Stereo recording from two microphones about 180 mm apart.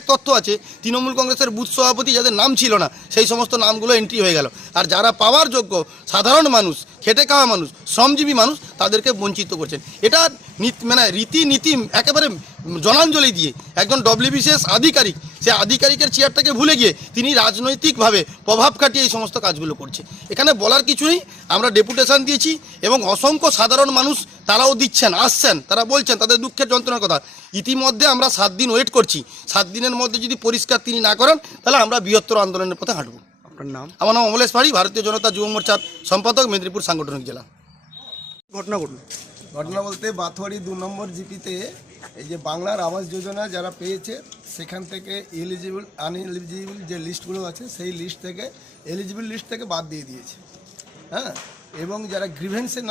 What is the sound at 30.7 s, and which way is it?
Speech, 10° right (ahead or behind).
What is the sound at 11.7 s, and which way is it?
A man's voice, 5° right (ahead or behind).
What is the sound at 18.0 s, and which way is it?
Speech, 5° right (ahead or behind).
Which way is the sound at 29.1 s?
35° right (ahead or behind).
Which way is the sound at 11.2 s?
35° right (ahead or behind).